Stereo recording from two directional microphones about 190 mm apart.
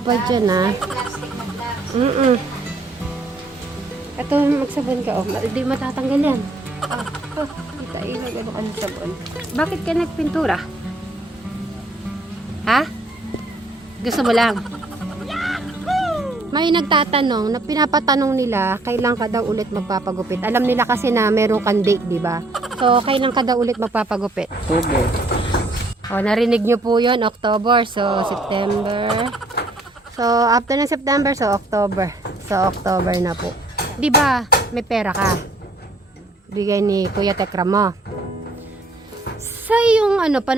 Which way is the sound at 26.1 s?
5° left (ahead or behind).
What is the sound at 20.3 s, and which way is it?
Speech, 10° right (ahead or behind).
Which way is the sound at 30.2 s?
20° right (ahead or behind).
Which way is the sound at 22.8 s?
25° right (ahead or behind).